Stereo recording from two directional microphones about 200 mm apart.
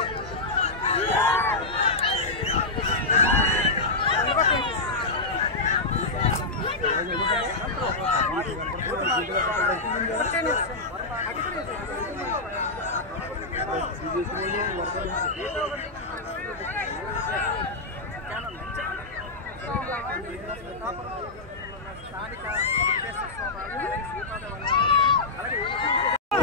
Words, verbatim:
స్థానిక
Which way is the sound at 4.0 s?
25° left (ahead or behind).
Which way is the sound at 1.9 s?
30° left (ahead or behind).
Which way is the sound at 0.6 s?
30° left (ahead or behind).